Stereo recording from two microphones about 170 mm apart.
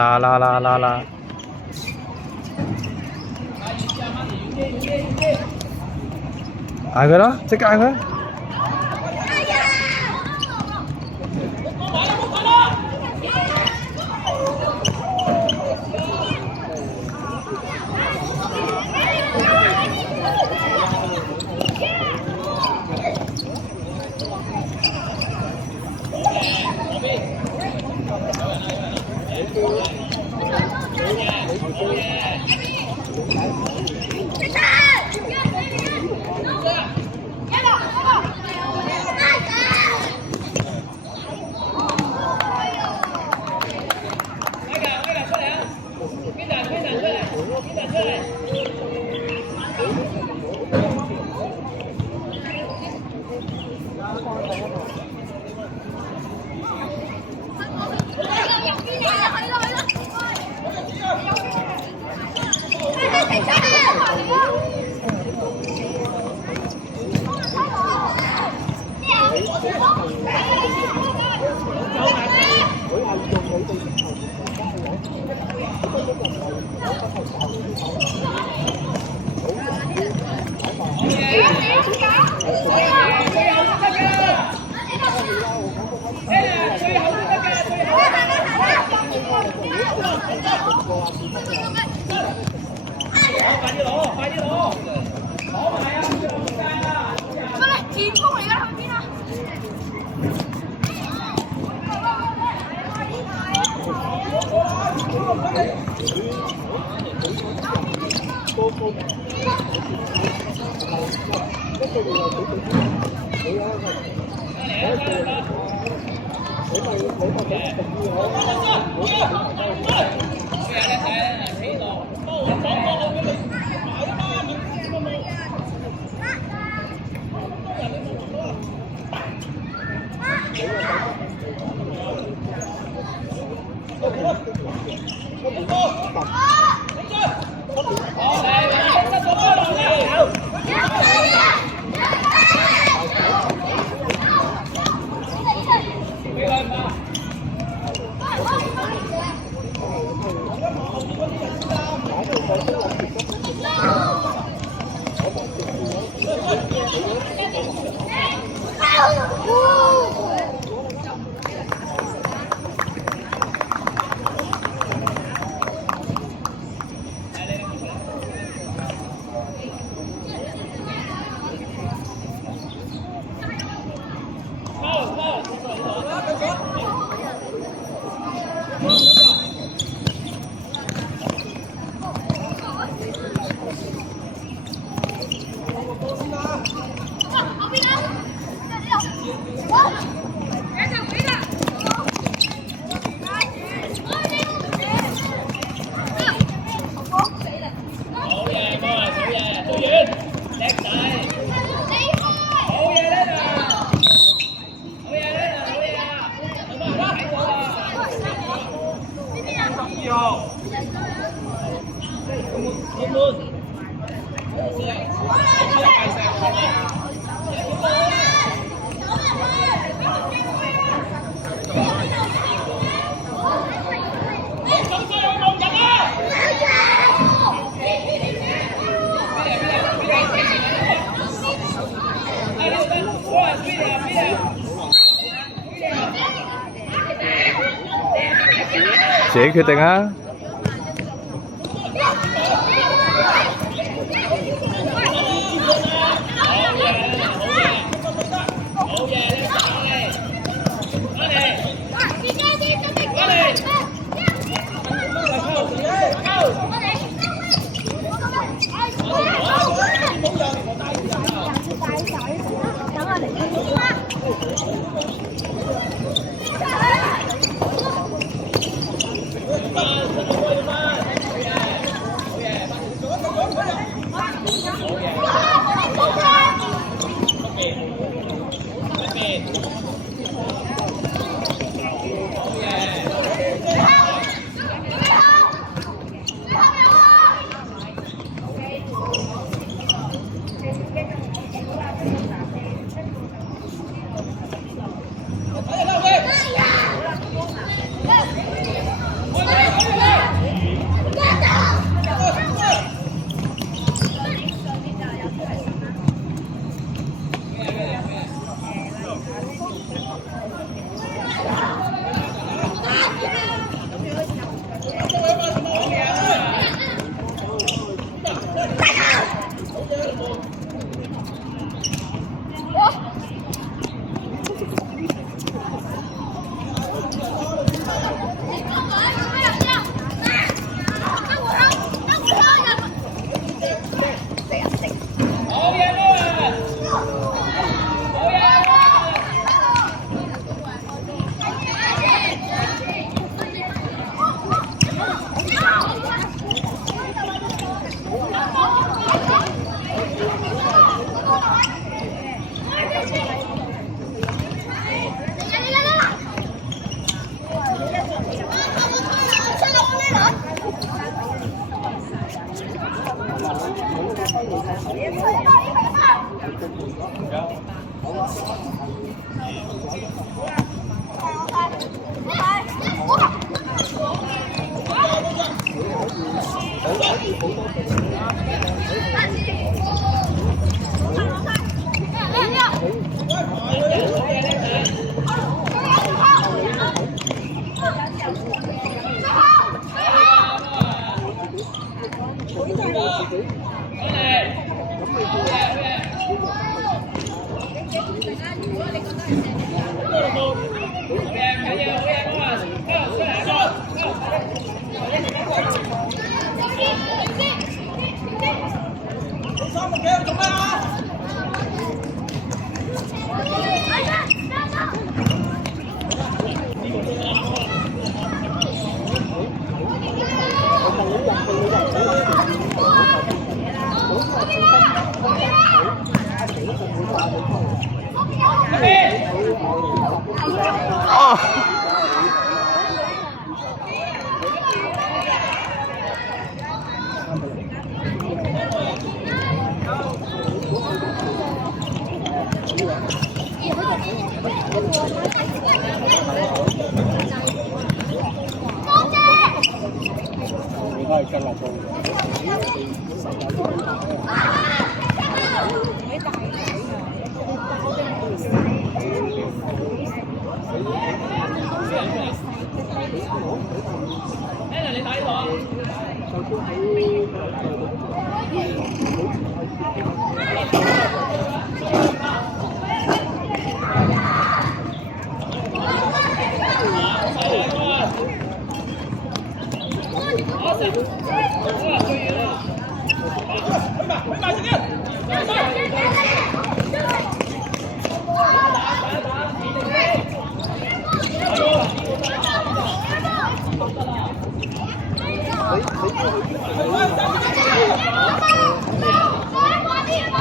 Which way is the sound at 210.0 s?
5° right (ahead or behind).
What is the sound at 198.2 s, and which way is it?
Run, 40° right (ahead or behind).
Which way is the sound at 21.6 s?
40° right (ahead or behind).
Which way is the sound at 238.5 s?
55° right (ahead or behind).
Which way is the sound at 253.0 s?
45° right (ahead or behind).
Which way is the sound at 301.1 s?
25° right (ahead or behind).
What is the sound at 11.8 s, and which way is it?
Chatter, 30° right (ahead or behind).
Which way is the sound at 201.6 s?
45° right (ahead or behind).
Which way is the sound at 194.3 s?
Centre (ahead or behind).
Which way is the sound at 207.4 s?
50° right (ahead or behind).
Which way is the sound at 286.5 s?
60° right (ahead or behind).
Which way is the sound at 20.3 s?
40° right (ahead or behind).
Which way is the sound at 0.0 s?
5° left (ahead or behind).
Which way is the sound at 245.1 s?
35° right (ahead or behind).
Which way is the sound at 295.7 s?
65° right (ahead or behind).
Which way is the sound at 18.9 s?
45° right (ahead or behind).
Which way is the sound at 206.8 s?
40° right (ahead or behind).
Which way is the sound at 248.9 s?
40° right (ahead or behind).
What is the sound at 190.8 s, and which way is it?
Clip-clop, 10° right (ahead or behind).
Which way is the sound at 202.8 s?
80° right.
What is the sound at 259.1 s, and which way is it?
Chatter, 15° right (ahead or behind).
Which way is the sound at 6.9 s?
5° left (ahead or behind).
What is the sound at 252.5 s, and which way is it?
Children playing, 30° right (ahead or behind).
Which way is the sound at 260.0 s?
10° left (ahead or behind).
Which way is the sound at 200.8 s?
55° right (ahead or behind).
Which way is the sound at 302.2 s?
65° right (ahead or behind).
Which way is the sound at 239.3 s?
5° left (ahead or behind).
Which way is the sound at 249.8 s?
55° right (ahead or behind).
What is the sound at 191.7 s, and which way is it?
Run, 10° right (ahead or behind).